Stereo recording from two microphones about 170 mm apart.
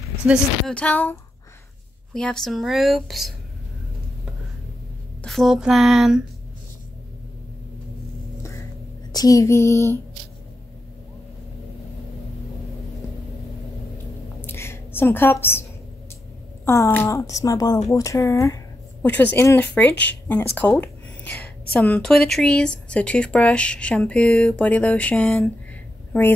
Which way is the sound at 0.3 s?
5° left (ahead or behind).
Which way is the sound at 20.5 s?
10° left (ahead or behind).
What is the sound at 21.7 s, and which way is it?
Speech, 10° left (ahead or behind).